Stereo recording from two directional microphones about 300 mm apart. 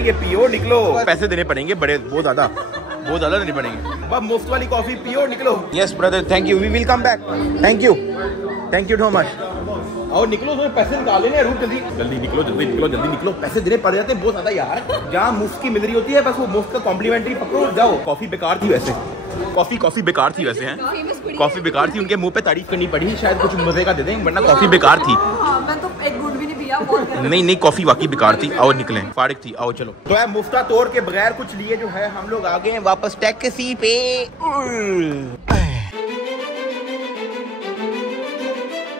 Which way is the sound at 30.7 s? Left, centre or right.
Centre.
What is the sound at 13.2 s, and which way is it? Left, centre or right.
Speech, centre.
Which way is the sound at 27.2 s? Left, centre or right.
Centre.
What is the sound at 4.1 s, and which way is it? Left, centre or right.
A man's voice, centre.